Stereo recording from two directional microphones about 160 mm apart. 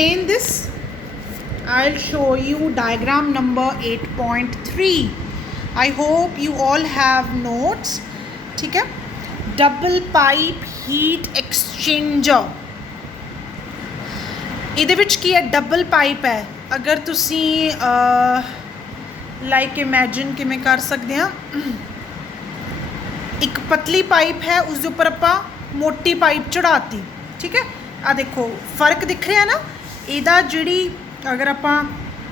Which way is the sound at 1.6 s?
5° right (ahead or behind).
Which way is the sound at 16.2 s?
Centre (ahead or behind).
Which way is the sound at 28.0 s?
5° right (ahead or behind).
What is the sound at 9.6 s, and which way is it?
A woman's voice, 35° right (ahead or behind).